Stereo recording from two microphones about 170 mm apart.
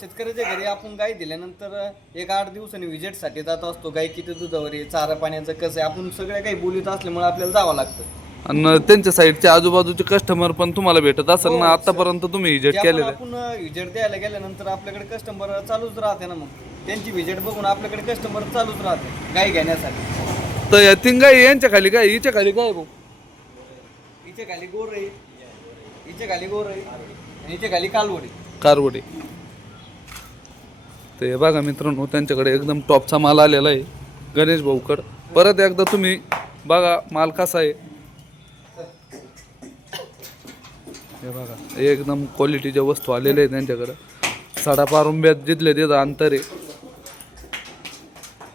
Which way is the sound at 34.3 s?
20° right (ahead or behind).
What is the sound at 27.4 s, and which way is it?
Speech, 5° right (ahead or behind).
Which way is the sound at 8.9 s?
20° right (ahead or behind).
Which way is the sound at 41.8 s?
5° right (ahead or behind).